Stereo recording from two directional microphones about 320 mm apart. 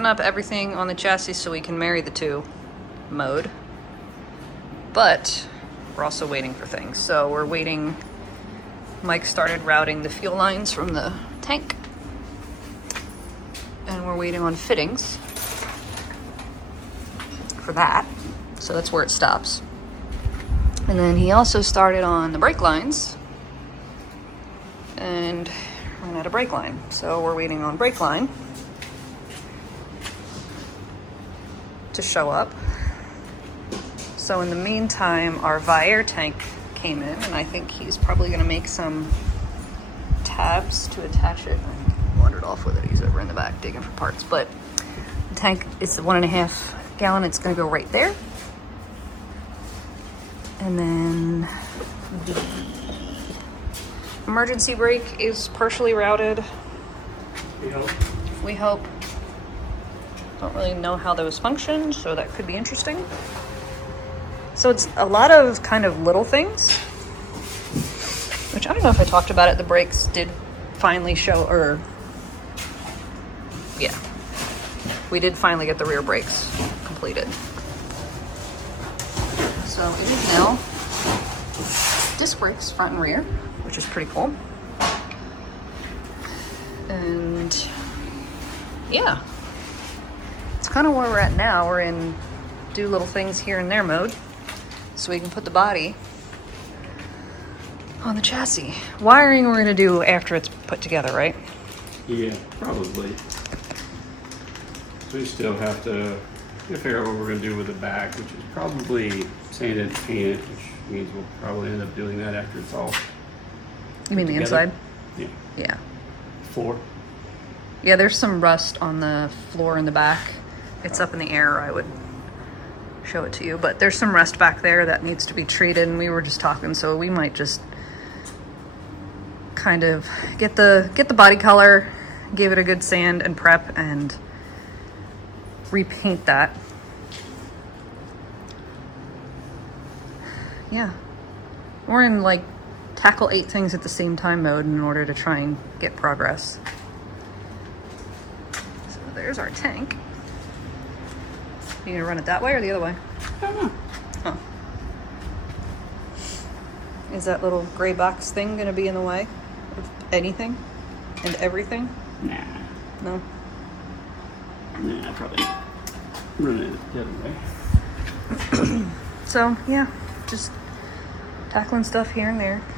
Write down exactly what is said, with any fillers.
up everything on the chassis so we can marry the two mode, but we're also waiting for things. So we're waiting. Mike started routing the fuel lines from the tank, and we're waiting on fittings for that. So that's where it stops. And then he also started on the brake lines and ran out of brake line. So we're waiting on brake line to show up. So in the meantime, our Viair tank came in, and I think he's probably going to make some tabs to attach it. I wandered off with it. He's over in the back digging for parts. But the tank is one and a half gallon. It's going to go right there. And then the emergency brake is partially routed. We hope. We hope. Don't really know how those function, so that could be interesting. So it's a lot of kind of little things, which I don't know if I talked about it. The brakes did finally show, or yeah, we did finally get the rear brakes completed. So it is now disc brakes front and rear, which is pretty cool. And yeah, it's kind of where we're at now. We're in do little things here and there mode, so we can put the body on the chassis. Wiring we're gonna do after it's put together, right? Yeah, probably. We still have to figure out what we're gonna do with the back, which is probably sand and paint it, which means we'll probably end up doing that after it's all. You mean the inside? Yeah. Yeah. Floor? Yeah, there's some rust on the floor in the back. It's up in the air. I would show it to you, but there's some rust back there that needs to be treated, and we were just talking, so we might just kind of get the get the body color, give it a good sand and prep, and repaint that. Yeah, we're in like tackle eight things at the same time mode in order to try and get progress. So there's our tank. You gonna run it that way or the other way? I don't know. Huh. Is that little gray box thing gonna be in the way of anything and everything? Nah. No? Nah, probably run it the other way. So, yeah, just tackling stuff here and there.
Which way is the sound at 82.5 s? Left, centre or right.
Centre.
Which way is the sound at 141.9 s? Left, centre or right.
Centre.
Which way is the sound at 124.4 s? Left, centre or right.
Centre.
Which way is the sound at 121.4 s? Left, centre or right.
Centre.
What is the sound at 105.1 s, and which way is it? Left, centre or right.
A woman's voice, centre.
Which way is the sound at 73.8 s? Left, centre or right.
Centre.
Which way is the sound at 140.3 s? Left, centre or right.
Centre.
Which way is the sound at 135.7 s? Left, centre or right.
Centre.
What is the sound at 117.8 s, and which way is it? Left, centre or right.
Speech, centre.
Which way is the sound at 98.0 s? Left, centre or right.
Centre.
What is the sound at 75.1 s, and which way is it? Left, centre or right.
Speech, centre.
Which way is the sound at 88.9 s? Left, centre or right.
Centre.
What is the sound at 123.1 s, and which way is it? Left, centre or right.
Speech, centre.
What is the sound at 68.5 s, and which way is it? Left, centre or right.
Speech, centre.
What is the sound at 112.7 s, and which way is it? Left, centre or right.
Speech, centre.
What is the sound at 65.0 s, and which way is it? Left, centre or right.
A woman's voice, centre.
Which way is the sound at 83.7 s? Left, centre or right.
Centre.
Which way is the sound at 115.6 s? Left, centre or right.
Centre.